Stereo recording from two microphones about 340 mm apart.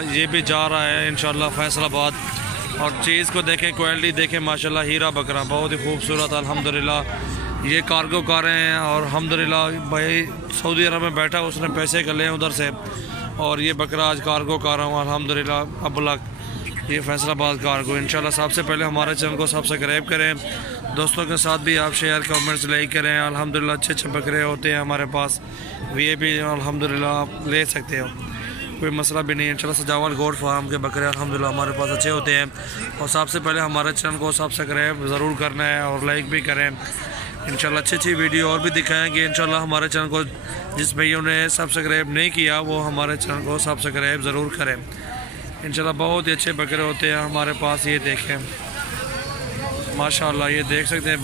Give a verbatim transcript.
ये भी जा रहा है इंशाल्लाह फैसलाबाद। और चीज़ को देखें, क्वालिटी देखें, माशाल्लाह हीरा बकरा बहुत ही खूबसूरत अल्हम्दुलिल्लाह। ये कार्गो कारें हैं और अल्हम्दुलिल्लाह भाई सऊदी अरब में बैठा उसने पैसे कर लिए उधर से, और ये बकरा आज कार्गो कार हूँ अल्हम्दुलिल्लाह। अब लग ये फैसलाबाद कार्गो इंशाल्लाह। सबसे पहले हमारे चैनल को सब्सक्राइब करें, दोस्तों के साथ भी आप शेयर कमेंट्स लाइक करें। अल्हम्दुलिल्लाह अच्छे अच्छे बकरे होते हैं हमारे पास, ये भी अल्हम्दुलिल्लाह आप ले सकते हो, कोई मसला भी नहीं है। इंशाल्लाह सजावल गोट फार्म के बकरे अल्हम्दुलिल्लाह हमारे पास अच्छे होते हैं। और सबसे पहले हमारे चैनल को सब्सक्राइब ज़रूर करना है और लाइक भी करें। इंशाल्लाह अच्छी अच्छी वीडियो और भी दिखाएंगे इंशाल्लाह। हमारे चैनल को जिस भैया ने सब्सक्राइब नहीं किया वो हमारे चैनल को सब्सक्राइब ज़रूर करें इंशाल्लाह। बहुत ही अच्छे बकरे होते हैं हमारे पास, ये देखें माशाल्लाह, ये देख सकते हैं।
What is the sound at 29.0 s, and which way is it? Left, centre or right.
Speech, centre.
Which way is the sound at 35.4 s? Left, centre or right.
Centre.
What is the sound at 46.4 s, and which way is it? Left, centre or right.
Speech, right.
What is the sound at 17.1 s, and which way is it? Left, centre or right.
Speech, centre.